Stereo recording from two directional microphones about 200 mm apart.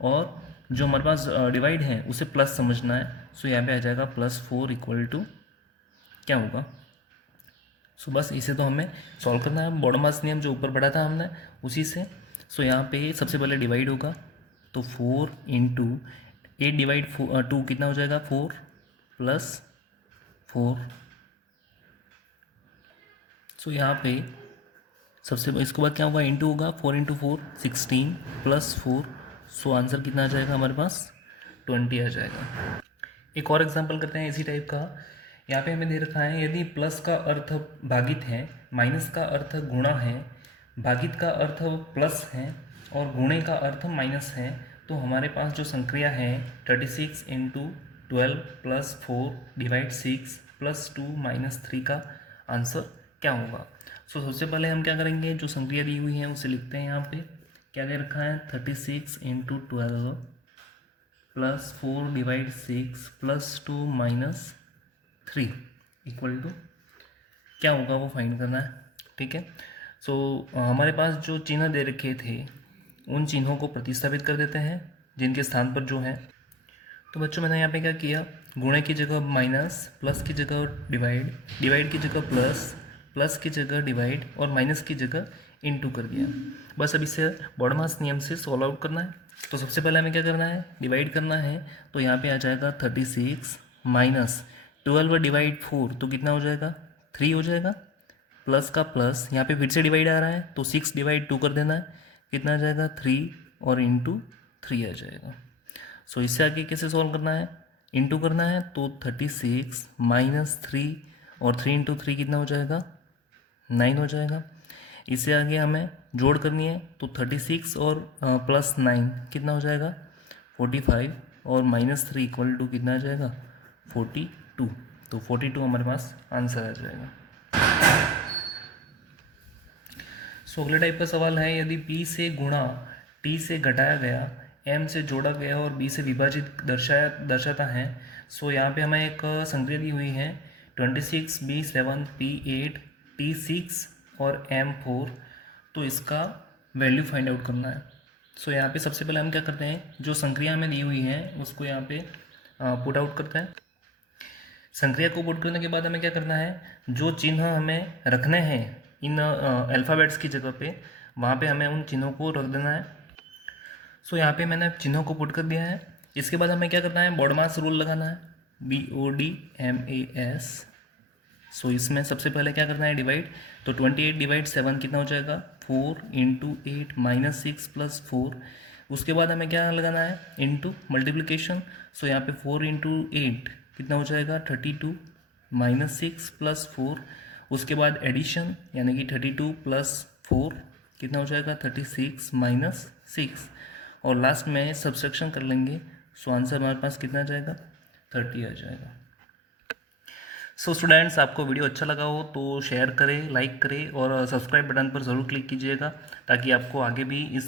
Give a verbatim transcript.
और जो हमारे पास डिवाइड है उसे प्लस समझना है। सो यहाँ पे आ जाएगा प्लस फोर इक्वल टू क्या होगा। सो बस इसे तो हमें सॉल्व करना है। बॉडमास नियम जो ऊपर पढ़ा था हमने उसी से। सो यहाँ पे सबसे पहले डिवाइड होगा तो four into eight divide two कितना हो जाएगा फोर प्लस फोर। सो यहाँ पे सबसे इसके बाद क्या होगा इंटू होगा four into four sixteen plus four. So answer कितना आ जाएगा हमारे पास ट्वेंटी आ जाएगा। एक और एग्जांपल करते हैं इसी टाइप का। यहाँ पे हमें दे रखा है यदि प्लस का अर्थ भागित है, माइनस का अर्थ गुणा है, भागित का अर्थ प्लस है और गुणे का अर्थ माइनस है, तो हमारे पास जो संक्रिया है thirty six into twelve plus four divide six plus two minus three का आंसर क्या होगा। सो so, सबसे पहले हम क्या करेंगे, जो संक्रिया दी हुई है उसे लिखते हैं। यहाँ पे क्या दे रखा है thirty six into twelve plus four divide six plus two minus three equal to क्या होगा वो फाइंड करना है। ठीक है। सो so, हमारे पास जो चिन्ह दे रखे थे उन चिन्हों को प्रतिस्थापित कर देते हैं जिनके स्थान पर जो है। तो बच्चों मैंने यहाँ पे क्या किया, गुणे की जगह माइनस, प्लस की जगह डिवाइड, डिवाइड की जगह प्लस, प्लस की जगह डिवाइड और माइनस की जगह इनटू कर दिया। बस अब इसे बॉडमास नियम से सॉल्व आउट करना है। तो सबसे पहले हमें क्या करना है, डिवाइड करना है। तो यहाँ पे आ जाएगा thirty six minus twelve divide four तो कितना हो जाएगा थ्री हो जाएगा, प्लस का प्लस, यहाँ पे फिर से डिवाइड आ रहा है तो सिक्स डिवाइड टू कर देना है, कितना आ जाएगा थ्री और इंटू थ्री आ जाएगा। सो इससे आगे कैसे सॉल्व करना है, इंटू करना है। तो थर्टी सिक्स माइनस थ्री और थ्री इंटू थ्री कितना हो जाएगा नाइन हो जाएगा। इससे आगे हमें जोड़ करनी है तो थर्टी सिक्स और प्लस नाइन कितना हो जाएगा फोर्टी फाइव और माइनस थ्री इक्वल टू कितना आ जाएगा फोर्टी टू। तो फोर्टी टू हमारे पास आंसर आ जाएगा। सो अगले टाइप का सवाल है, यदि P से गुणा T से घटाया गया, M से जोड़ा गया और B से विभाजित दर्शाया दर्शाता है। सो यहाँ पे हमें एक संक्रिया दी हुई है twenty six B seven P at T six और एम फोर। तो इसका वैल्यू फाइंड आउट करना है। सो so, यहाँ पे सबसे पहले हम क्या करते हैं, जो संक्रिया हमें दी हुई है उसको यहाँ पे पुट आउट करते हैं। संक्रिया को पुट करने के बाद हमें क्या करना है, जो चिन्ह हमें रखने हैं इन अल्फ़ाबेट्स की जगह पे, वहाँ पे हमें उन चिन्हों को रख देना है। सो so, यहाँ पे मैंने चिन्हों को पुट कर दिया है। इसके बाद हमें क्या करना है, बॉडमास रूल लगाना है, B O D M A S. सो इसमें सबसे पहले क्या करना है डिवाइड। तो ट्वेंटी एट डिवाइड सेवन कितना हो जाएगा four into eight minus six plus four. उसके बाद हमें क्या लगाना है इंटू मल्टीप्लिकेशन। सो यहाँ पे फोर इंटू एट कितना हो जाएगा thirty two minus six plus four. उसके बाद एडिशन यानी कि थर्टी टू प्लस फोर कितना हो जाएगा थर्टी सिक्स माइनस सिक्स और लास्ट में सब्सट्रैक्शन कर लेंगे। सो आंसर हमारे पास कितना आ जाएगा थर्टी आ जाएगा। सो so, स्टूडेंट्स आपको वीडियो अच्छा लगा हो तो शेयर करें, लाइक करें और सब्सक्राइब बटन पर ज़रूर क्लिक कीजिएगा ताकि आपको आगे भी इस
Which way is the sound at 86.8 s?
35° left (ahead or behind).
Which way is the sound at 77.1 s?
35° left (ahead or behind).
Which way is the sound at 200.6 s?
40° left (ahead or behind).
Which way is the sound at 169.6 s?
60° left (ahead or behind).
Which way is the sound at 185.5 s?
65° left (ahead or behind).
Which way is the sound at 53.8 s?
50° left (ahead or behind).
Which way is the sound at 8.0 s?
70° left (ahead or behind).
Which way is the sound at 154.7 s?
45° left (ahead or behind).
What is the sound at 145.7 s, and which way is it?
Speech, 55° left (ahead or behind).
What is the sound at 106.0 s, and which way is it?
Speech, 70° left (ahead or behind).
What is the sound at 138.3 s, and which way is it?
Speech, 50° left (ahead or behind).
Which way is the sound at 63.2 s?
80° left.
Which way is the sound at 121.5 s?
70° left (ahead or behind).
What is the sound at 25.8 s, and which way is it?
Speech, 80° left.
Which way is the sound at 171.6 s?
60° left (ahead or behind).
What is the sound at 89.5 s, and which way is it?
Speech, 55° left (ahead or behind).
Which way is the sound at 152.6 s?
40° left (ahead or behind).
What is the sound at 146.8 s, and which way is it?
Speech, 70° left (ahead or behind).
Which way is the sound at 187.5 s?
65° left (ahead or behind).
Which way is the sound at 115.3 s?
70° left (ahead or behind).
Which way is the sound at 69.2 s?
55° left (ahead or behind).